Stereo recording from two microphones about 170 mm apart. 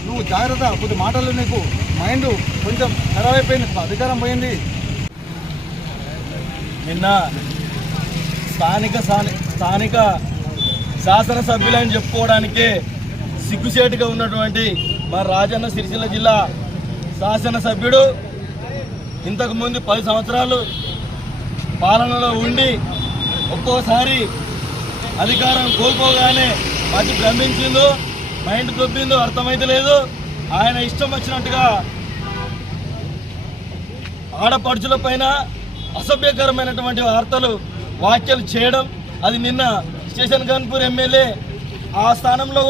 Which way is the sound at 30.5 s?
Centre (ahead or behind).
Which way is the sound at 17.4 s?
5° right (ahead or behind).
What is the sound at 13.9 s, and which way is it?
A man's voice, 10° right (ahead or behind).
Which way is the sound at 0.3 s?
5° right (ahead or behind).